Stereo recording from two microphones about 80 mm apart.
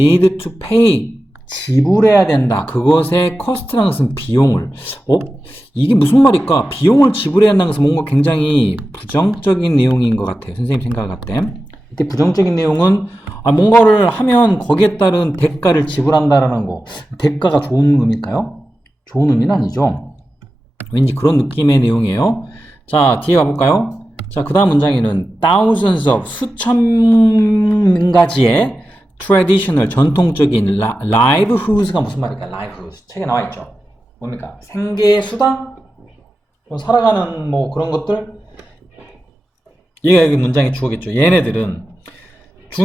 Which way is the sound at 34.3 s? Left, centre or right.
Left.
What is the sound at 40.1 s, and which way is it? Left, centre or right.
Speech, centre.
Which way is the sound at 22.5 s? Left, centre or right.
Left.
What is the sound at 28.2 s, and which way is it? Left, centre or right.
Speech, centre.